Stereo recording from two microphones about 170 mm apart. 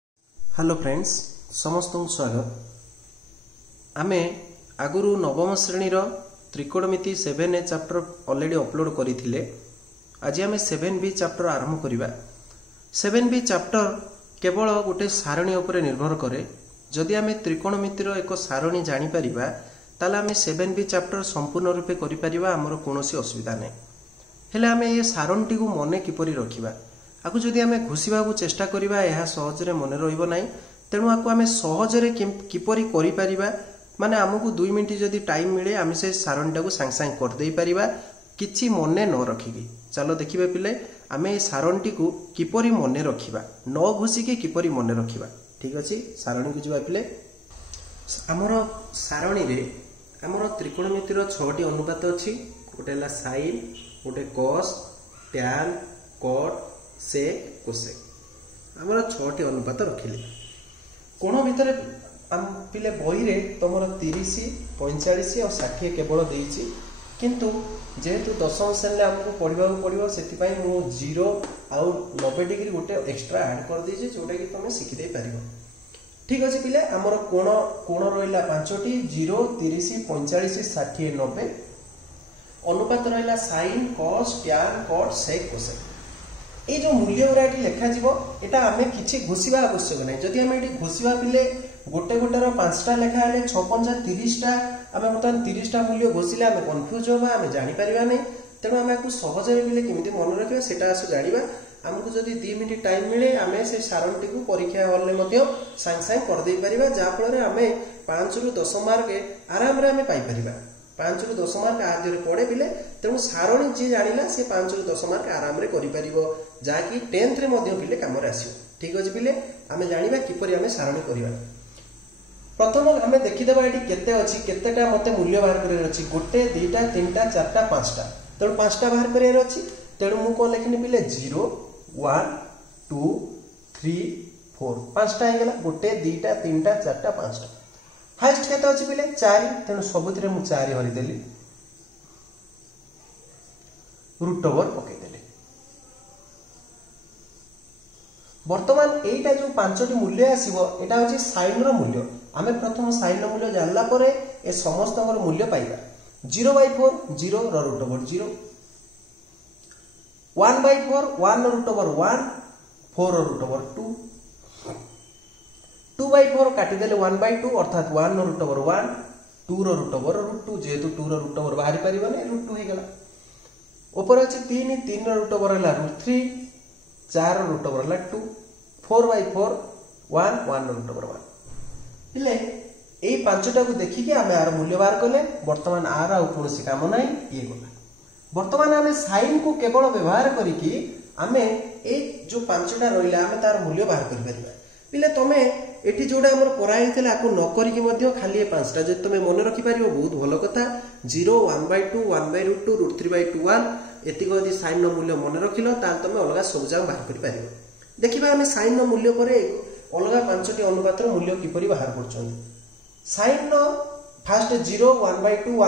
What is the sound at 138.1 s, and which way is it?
A woman's voice, 20° right (ahead or behind).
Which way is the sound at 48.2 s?
55° right (ahead or behind).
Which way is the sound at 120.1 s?
65° right (ahead or behind).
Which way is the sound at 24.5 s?
Centre (ahead or behind).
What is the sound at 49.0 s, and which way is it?
Speech, 75° right (ahead or behind).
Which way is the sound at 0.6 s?
15° right (ahead or behind).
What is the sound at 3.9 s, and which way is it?
A man's voice, centre (ahead or behind).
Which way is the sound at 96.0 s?
50° right (ahead or behind).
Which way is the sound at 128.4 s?
45° right (ahead or behind).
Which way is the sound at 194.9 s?
65° right (ahead or behind).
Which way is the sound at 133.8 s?
15° right (ahead or behind).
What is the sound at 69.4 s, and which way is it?
Speech, 50° right (ahead or behind).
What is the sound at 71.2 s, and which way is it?
Speech, 50° right (ahead or behind).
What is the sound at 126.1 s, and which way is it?
Speech, 35° right (ahead or behind).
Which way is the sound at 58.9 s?
80° right.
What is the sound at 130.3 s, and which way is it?
Speech, 20° right (ahead or behind).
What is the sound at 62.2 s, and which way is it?
Speech, 50° right (ahead or behind).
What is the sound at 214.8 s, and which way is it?
Speech, 45° right (ahead or behind).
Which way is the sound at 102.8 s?
70° right (ahead or behind).